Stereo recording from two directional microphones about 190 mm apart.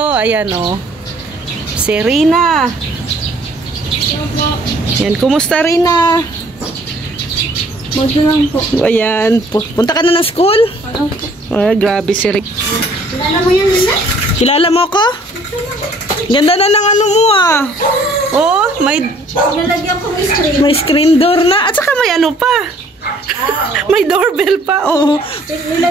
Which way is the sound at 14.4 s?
30° left (ahead or behind).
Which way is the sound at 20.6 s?
30° left (ahead or behind).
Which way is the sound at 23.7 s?
5° right (ahead or behind).